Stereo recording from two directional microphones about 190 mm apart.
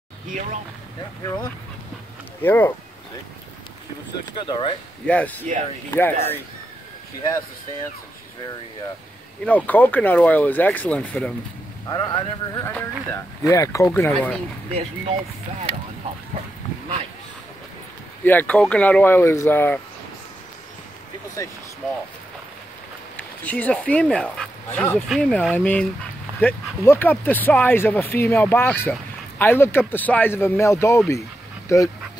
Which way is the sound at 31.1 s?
15° left (ahead or behind).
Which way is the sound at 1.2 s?
15° left (ahead or behind).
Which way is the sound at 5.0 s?
5° left (ahead or behind).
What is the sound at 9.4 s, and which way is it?
Speech, 5° left (ahead or behind).